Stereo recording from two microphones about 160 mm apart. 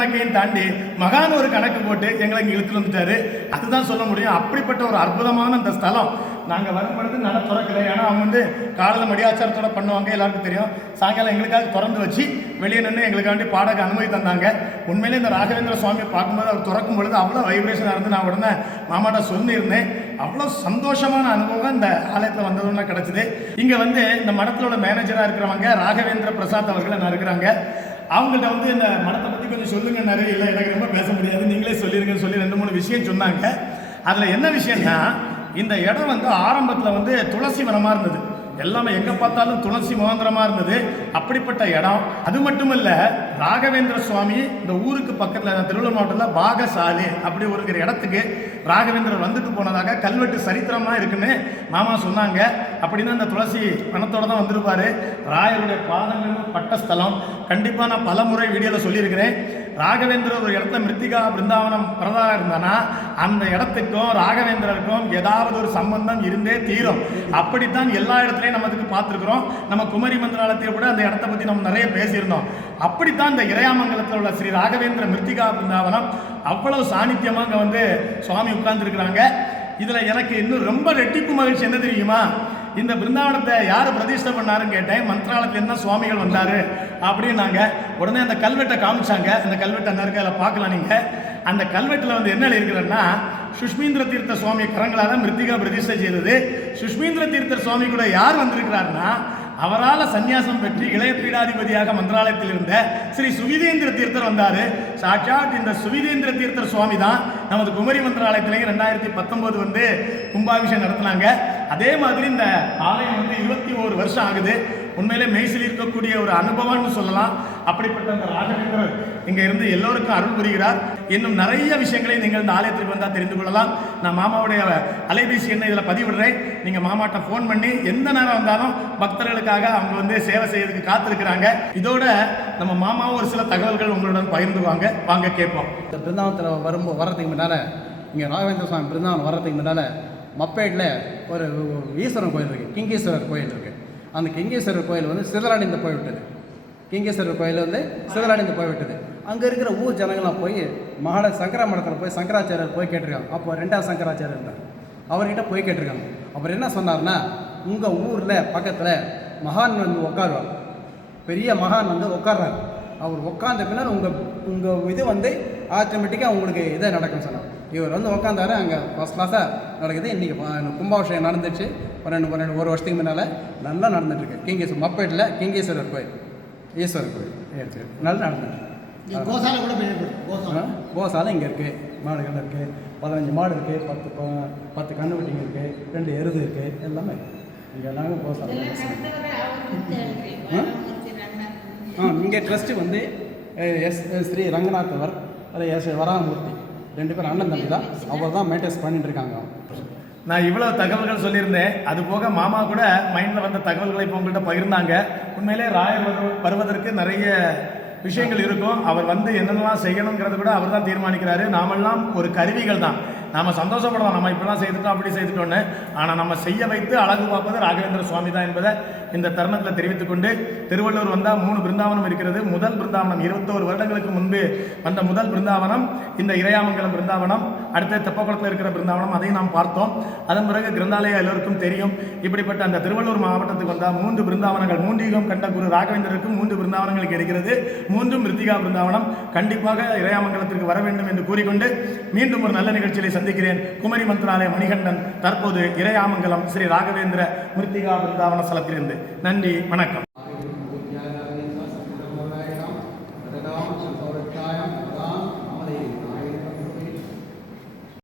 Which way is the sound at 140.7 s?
10° left (ahead or behind).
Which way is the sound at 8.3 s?
10° left (ahead or behind).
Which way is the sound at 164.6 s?
10° right (ahead or behind).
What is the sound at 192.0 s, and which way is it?
A man's voice, 90° right.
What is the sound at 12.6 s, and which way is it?
A man's voice, 5° left (ahead or behind).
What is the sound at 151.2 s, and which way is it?
A man's voice, 10° left (ahead or behind).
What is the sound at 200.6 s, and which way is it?
A man's voice, 10° left (ahead or behind).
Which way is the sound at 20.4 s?
5° left (ahead or behind).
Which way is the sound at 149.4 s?
10° right (ahead or behind).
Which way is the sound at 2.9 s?
5° left (ahead or behind).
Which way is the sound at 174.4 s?
Centre (ahead or behind).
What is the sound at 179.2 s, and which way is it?
A man's voice, 55° right (ahead or behind).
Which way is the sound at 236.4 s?
5° left (ahead or behind).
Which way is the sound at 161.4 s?
10° left (ahead or behind).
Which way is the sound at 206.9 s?
10° left (ahead or behind).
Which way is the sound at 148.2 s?
10° left (ahead or behind).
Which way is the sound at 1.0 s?
5° left (ahead or behind).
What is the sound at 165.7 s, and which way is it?
A man's voice, 5° left (ahead or behind).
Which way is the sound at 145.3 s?
10° left (ahead or behind).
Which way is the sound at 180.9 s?
5° left (ahead or behind).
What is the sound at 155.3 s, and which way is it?
A man's voice, 10° left (ahead or behind).